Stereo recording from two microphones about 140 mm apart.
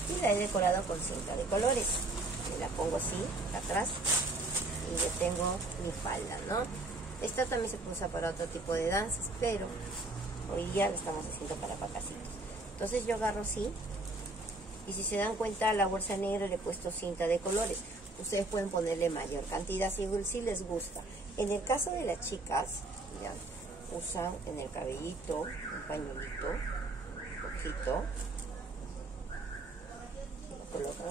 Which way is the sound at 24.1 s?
20° left (ahead or behind).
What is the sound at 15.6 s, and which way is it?
A woman's voice, 10° left (ahead or behind).